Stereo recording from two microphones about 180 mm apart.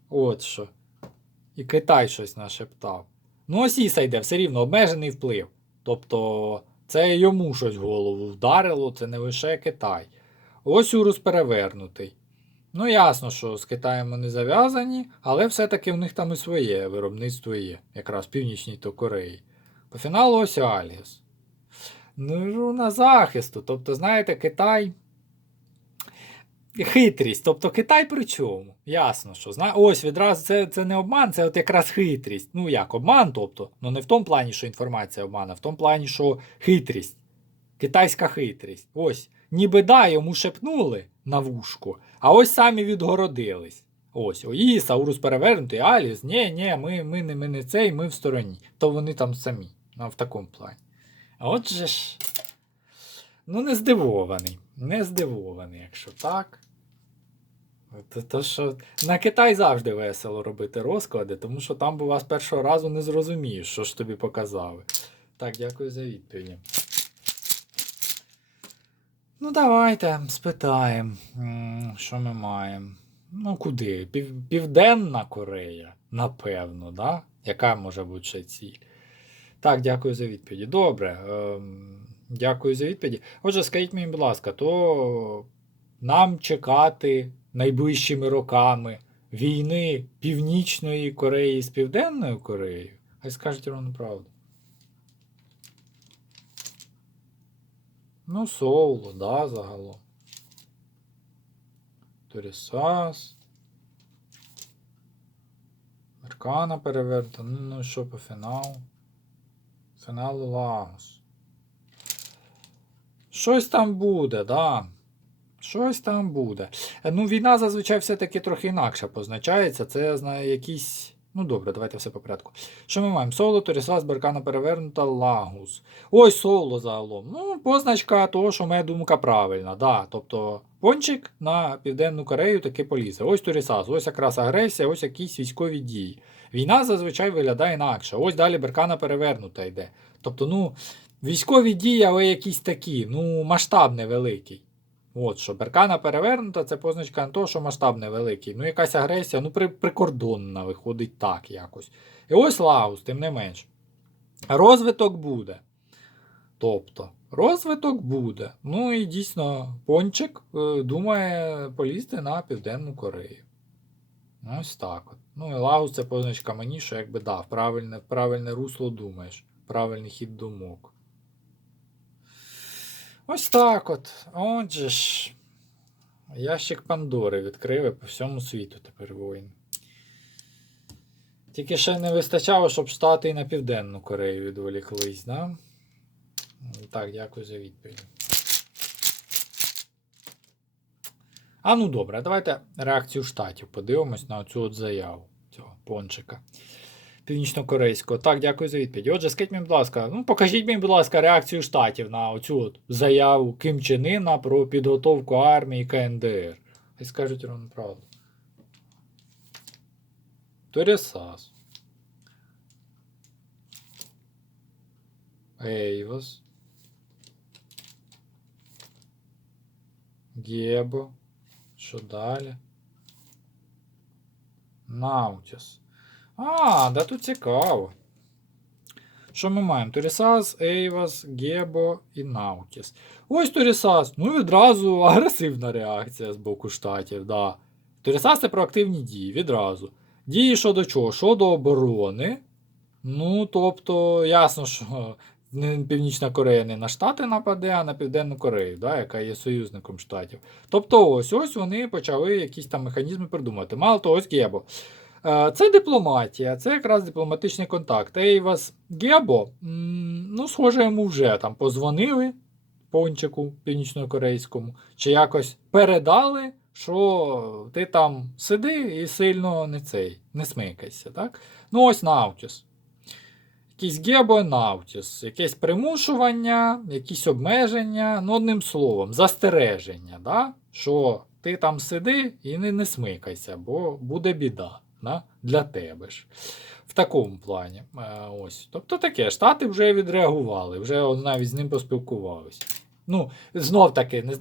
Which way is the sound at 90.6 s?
40° right (ahead or behind).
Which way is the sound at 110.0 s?
25° right (ahead or behind).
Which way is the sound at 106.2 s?
25° right (ahead or behind).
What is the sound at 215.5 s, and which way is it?
Speech, 25° right (ahead or behind).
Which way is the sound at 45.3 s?
35° right (ahead or behind).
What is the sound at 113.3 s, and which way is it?
Speech, 35° right (ahead or behind).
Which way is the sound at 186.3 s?
30° right (ahead or behind).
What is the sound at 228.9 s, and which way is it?
Speech, 35° right (ahead or behind).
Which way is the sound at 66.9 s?
75° right (ahead or behind).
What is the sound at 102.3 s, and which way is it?
Speech, 25° right (ahead or behind).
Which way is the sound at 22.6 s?
40° right (ahead or behind).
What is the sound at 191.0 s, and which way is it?
Speech, 40° right (ahead or behind).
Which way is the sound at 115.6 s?
40° right (ahead or behind).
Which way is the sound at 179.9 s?
35° right (ahead or behind).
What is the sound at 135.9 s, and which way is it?
Speech, 40° right (ahead or behind).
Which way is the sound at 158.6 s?
35° right (ahead or behind).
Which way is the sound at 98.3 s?
25° right (ahead or behind).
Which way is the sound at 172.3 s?
30° right (ahead or behind).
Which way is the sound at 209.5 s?
50° right (ahead or behind).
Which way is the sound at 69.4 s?
40° right (ahead or behind).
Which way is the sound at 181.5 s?
35° right (ahead or behind).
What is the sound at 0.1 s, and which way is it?
Speech, 35° right (ahead or behind).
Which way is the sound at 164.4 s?
30° right (ahead or behind).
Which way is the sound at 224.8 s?
25° right (ahead or behind).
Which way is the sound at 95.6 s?
45° right (ahead or behind).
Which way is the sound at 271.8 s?
30° right (ahead or behind).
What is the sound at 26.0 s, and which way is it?
Speech, 35° right (ahead or behind).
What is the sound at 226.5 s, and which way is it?
Speech, 30° right (ahead or behind).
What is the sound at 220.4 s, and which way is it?
Speech, 25° right (ahead or behind).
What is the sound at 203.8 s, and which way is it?
Speech, 40° right (ahead or behind).